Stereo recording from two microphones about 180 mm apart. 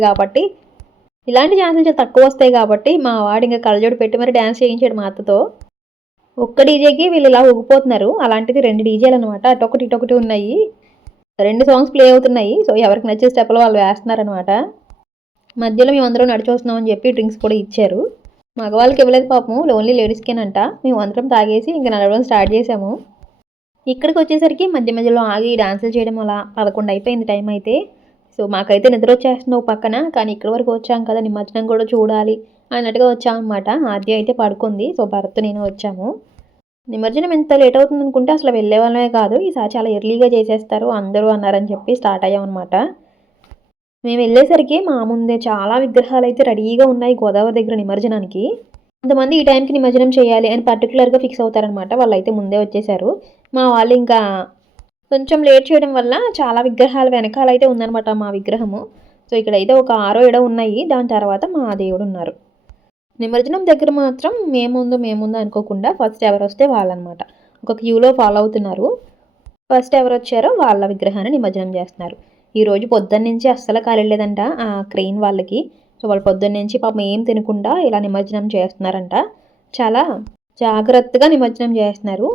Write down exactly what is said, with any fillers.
కాబట్టి ఇలాంటి ఛాన్సులు చాలా తక్కువ వస్తాయి కాబట్టి మా వాడు ఇంకా కళ్ళజోడు పెట్టి మరి డ్యాన్స్ చేయించాడు మా అత్తతో. ఒక్క డీజేకి వీళ్ళు ఇలా ఊగిపోతున్నారు, అలాంటిది రెండు డీజేలు అనమాట, అటొకటి ఇటొకటి ఉన్నాయి, రెండు సాంగ్స్ ప్లే అవుతున్నాయి. సో ఎవరికి నచ్చే స్టెప్లు వాళ్ళు వేస్తున్నారనమాట. మధ్యలో మేమందరం నడిచి వస్తున్నామని చెప్పి డ్రింక్స్ కూడా ఇచ్చారు. మగవాళ్ళకి ఇవ్వలేదు పాపము, ఓన్లీ లేడీస్కేనంట. మేము అందరం తాగేసి ఇంకా నడవడం స్టార్ట్ చేసాము. ఇక్కడికి వచ్చేసరికి మధ్య మధ్యలో ఆగి డాన్సులు చేయడం అలా పదకొండు అయిపోయింది టైం అయితే. సో మాకైతే నిద్ర వచ్చేస్తున్నావు పక్కన, కానీ ఇక్కడి వరకు వచ్చాం కదా నిమజ్జనం కూడా చూడాలి అన్నట్టుగా వచ్చామన్నమాట. ఆద్య అయితే పడుకుంది, సో భరత్ నేను వచ్చాము. నిమజ్జనం ఎంత లేట్ అవుతుంది అనుకుంటే అసలు వెళ్ళే వాళ్ళమే కాదు, ఈసారి చాలా ఎర్లీగా చేసేస్తారు అందరూ అన్నారని చెప్పి స్టార్ట్ అయ్యామన్నమాట. మేము వెళ్ళేసరికి మా ముందే చాలా విగ్రహాలు అయితే రెడీగా ఉన్నాయి గోదావరి దగ్గర నిమజ్జనానికి. కొంతమంది ఈ టైంకి నిమజ్జనం చేయాలి అని పర్టికులర్గా ఫిక్స్ అవుతారనమాట, వాళ్ళు అయితే ముందే వచ్చేసారు. మా వాళ్ళు ఇంకా కొంచెం లేట్ చేయడం వల్ల చాలా విగ్రహాలు వెనకాలైతే ఉందన్నమాట మా విగ్రహము. సో ఇక్కడైతే ఒక ఆరో ఏడో ఉన్నాయి, దాని తర్వాత మా దేవుడు ఉన్నారు. నిమజ్జనం దగ్గర మాత్రం మేముందు మేముందు అనుకోకుండా ఫస్ట్ ఎవరు వస్తే వాళ్ళనమాట ఒక క్యూలో ఫాలో అవుతున్నారు. ఫస్ట్ ఎవరు వచ్చారో వాళ్ళ విగ్రహాన్ని నిమజ్జనం చేస్తున్నారు. ఈరోజు పొద్దున్న నుంచి అస్సలు కాలేదంట ఆ క్రెయిన్ వాళ్ళకి. సో వాళ్ళు పొద్దున్న నుంచి పాపం ఏం తినకుండా ఇలా నిమజ్జనం చేస్తున్నారంట. చాలా జాగ్రత్తగా నిమజ్జనం చేస్తున్నారు.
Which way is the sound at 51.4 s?
45° right (ahead or behind).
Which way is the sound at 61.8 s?
Centre (ahead or behind).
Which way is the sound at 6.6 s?
10° right (ahead or behind).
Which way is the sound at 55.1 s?
Centre (ahead or behind).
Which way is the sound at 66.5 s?
Centre (ahead or behind).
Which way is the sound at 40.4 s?
5° right (ahead or behind).